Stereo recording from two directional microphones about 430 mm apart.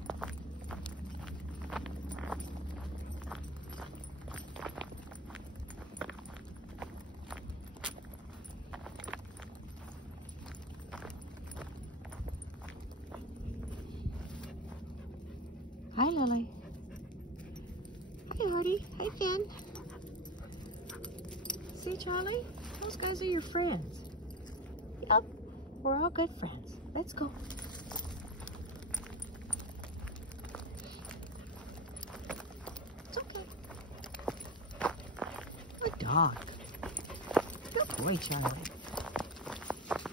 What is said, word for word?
Hi, Lily. Hi, Odie. Hi, Finn. See, Charlie? Those guys are your friends. Yep, we're all good friends. Let's go. It's okay. Good dog. Good boy, Charlie.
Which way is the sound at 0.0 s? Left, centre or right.
Centre.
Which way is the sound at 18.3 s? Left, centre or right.
Centre.